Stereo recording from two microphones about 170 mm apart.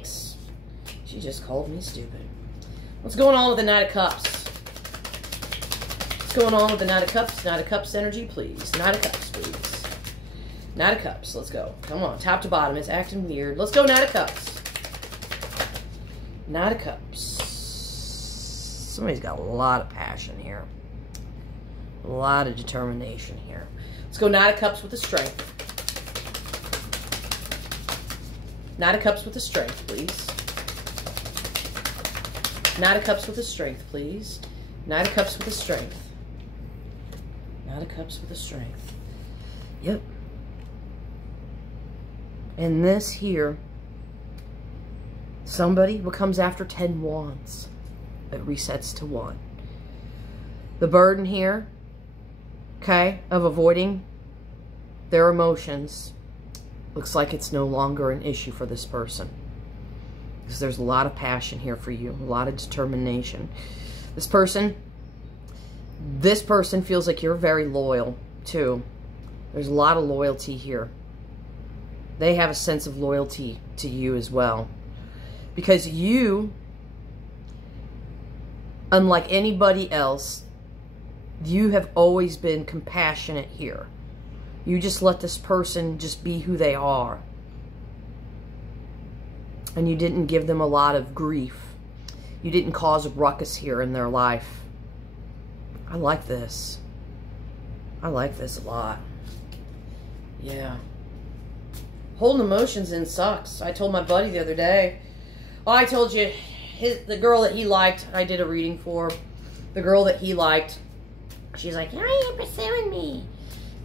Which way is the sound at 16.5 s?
25° right (ahead or behind).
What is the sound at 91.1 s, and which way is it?
Speech, 20° right (ahead or behind).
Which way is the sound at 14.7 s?
25° right (ahead or behind).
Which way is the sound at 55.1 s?
20° right (ahead or behind).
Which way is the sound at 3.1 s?
25° right (ahead or behind).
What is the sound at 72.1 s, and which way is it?
Speech, 20° right (ahead or behind).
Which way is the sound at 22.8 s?
25° right (ahead or behind).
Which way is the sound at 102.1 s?
25° right (ahead or behind).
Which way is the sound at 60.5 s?
20° right (ahead or behind).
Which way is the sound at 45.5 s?
15° right (ahead or behind).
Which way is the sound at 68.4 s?
20° right (ahead or behind).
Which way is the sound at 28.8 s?
25° right (ahead or behind).